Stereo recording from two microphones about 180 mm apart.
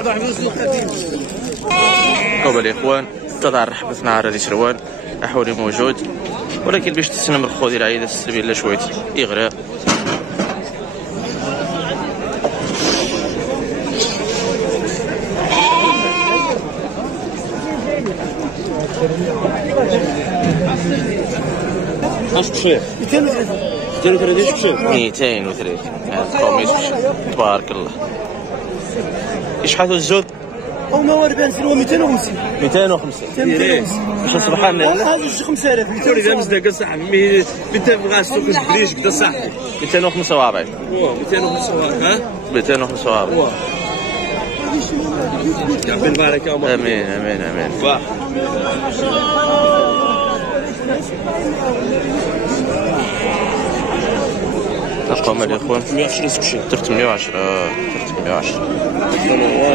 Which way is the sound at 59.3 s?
60° left (ahead or behind).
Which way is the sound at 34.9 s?
40° right (ahead or behind).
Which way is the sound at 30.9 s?
50° right (ahead or behind).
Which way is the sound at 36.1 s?
60° left (ahead or behind).